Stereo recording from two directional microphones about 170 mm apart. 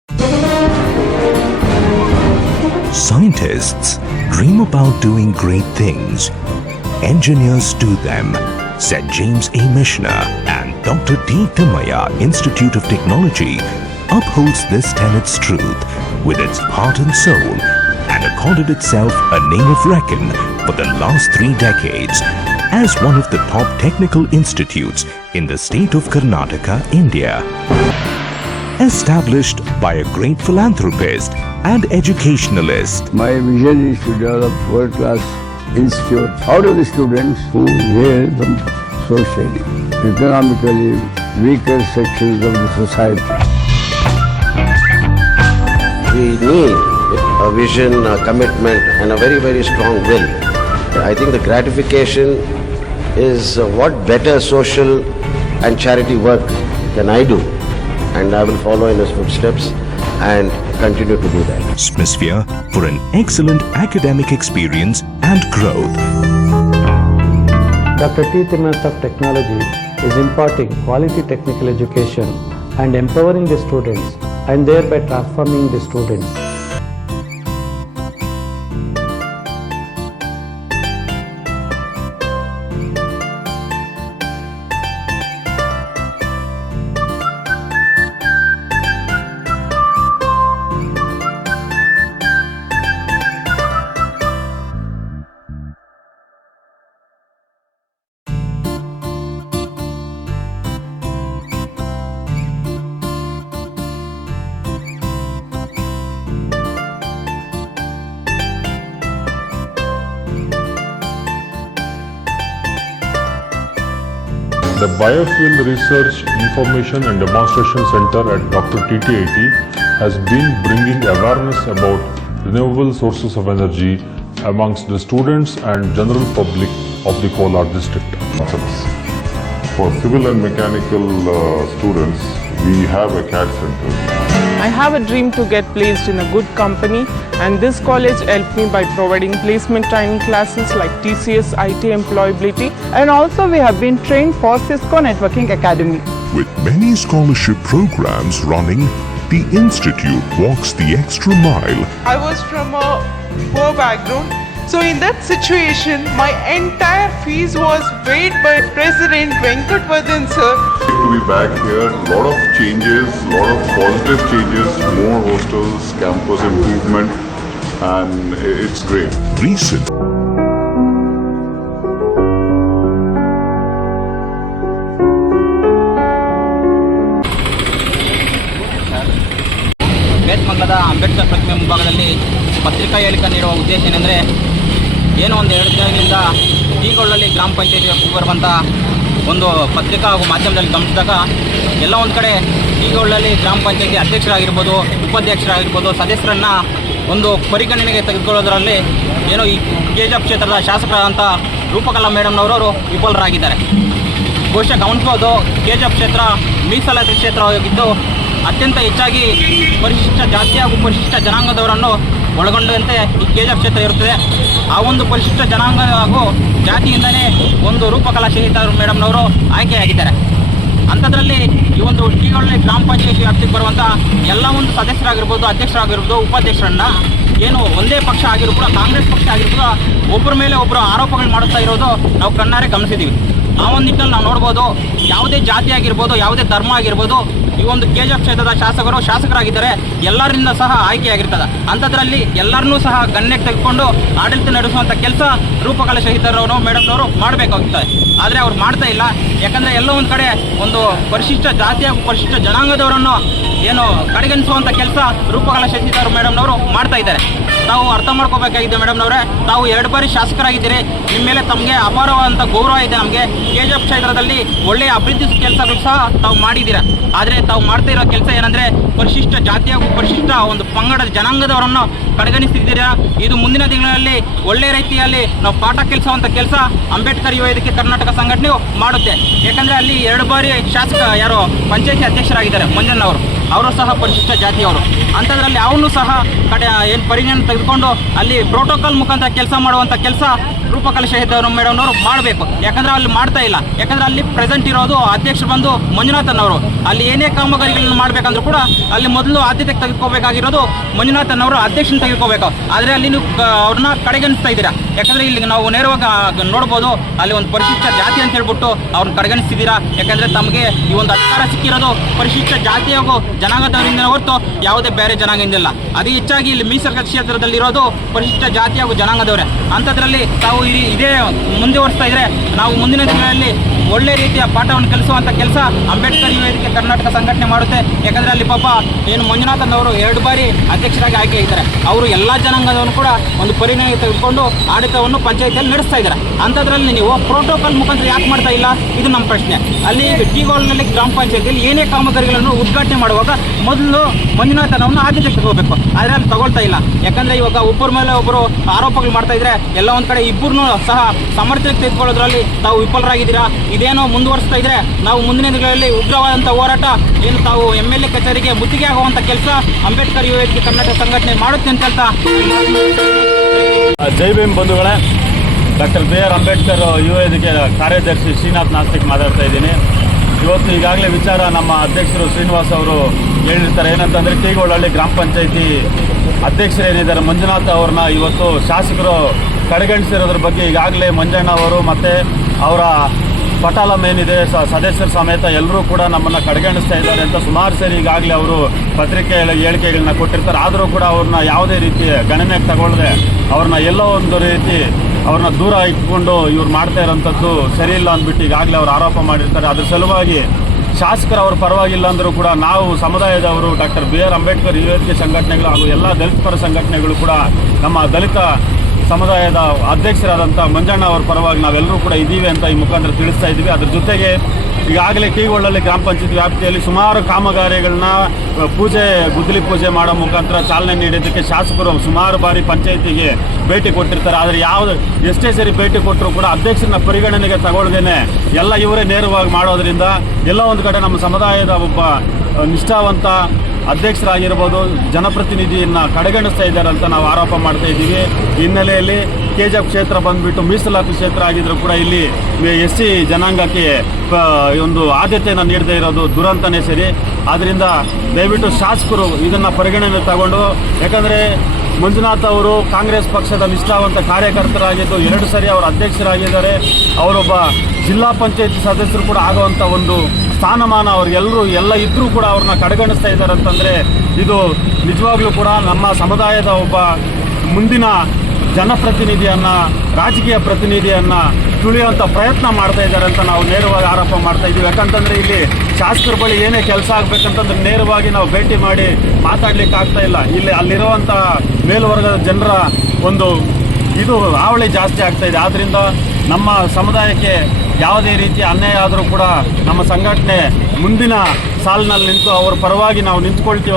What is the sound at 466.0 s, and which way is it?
Speech, 25° left (ahead or behind).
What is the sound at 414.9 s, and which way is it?
Speech, 25° left (ahead or behind).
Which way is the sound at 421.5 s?
25° left (ahead or behind).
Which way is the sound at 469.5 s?
20° left (ahead or behind).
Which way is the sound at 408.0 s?
30° left (ahead or behind).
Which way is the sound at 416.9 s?
25° left (ahead or behind).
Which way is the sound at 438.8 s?
25° left (ahead or behind).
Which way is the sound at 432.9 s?
25° left (ahead or behind).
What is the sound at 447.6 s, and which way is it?
Speech, 25° left (ahead or behind).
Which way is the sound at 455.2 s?
25° left (ahead or behind).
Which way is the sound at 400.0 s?
20° left (ahead or behind).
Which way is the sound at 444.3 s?
25° left (ahead or behind).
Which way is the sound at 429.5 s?
25° left (ahead or behind).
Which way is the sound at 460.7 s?
25° left (ahead or behind).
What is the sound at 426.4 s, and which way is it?
Speech, 25° left (ahead or behind).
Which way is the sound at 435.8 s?
25° left (ahead or behind).